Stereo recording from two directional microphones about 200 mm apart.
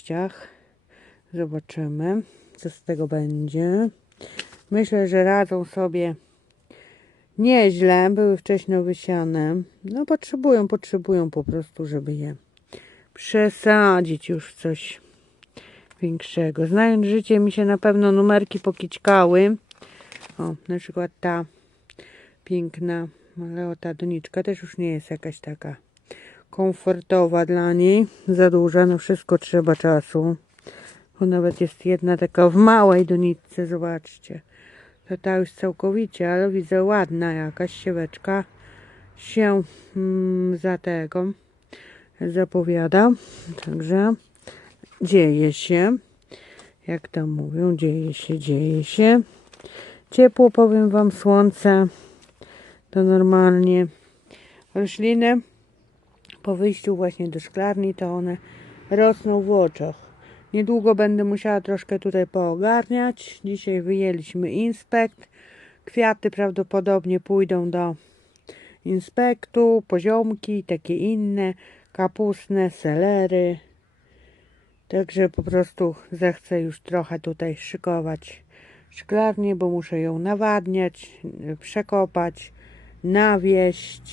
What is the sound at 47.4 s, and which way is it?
Speech, 20° left (ahead or behind).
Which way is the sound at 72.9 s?
65° left (ahead or behind).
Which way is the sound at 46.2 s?
Centre (ahead or behind).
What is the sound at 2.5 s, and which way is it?
Speech, 15° left (ahead or behind).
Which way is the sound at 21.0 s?
5° left (ahead or behind).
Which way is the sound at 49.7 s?
15° left (ahead or behind).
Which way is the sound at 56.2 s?
5° left (ahead or behind).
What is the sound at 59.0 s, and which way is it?
Speech, 30° left (ahead or behind).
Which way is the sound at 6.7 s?
15° left (ahead or behind).